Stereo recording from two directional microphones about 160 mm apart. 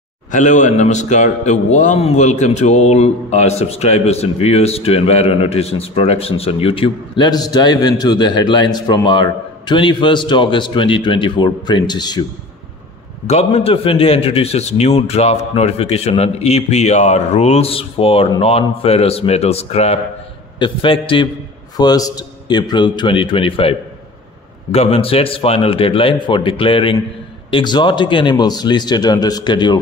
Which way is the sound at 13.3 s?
40° left (ahead or behind).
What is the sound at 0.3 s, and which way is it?
A man's voice, 50° left (ahead or behind).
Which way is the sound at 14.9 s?
40° left (ahead or behind).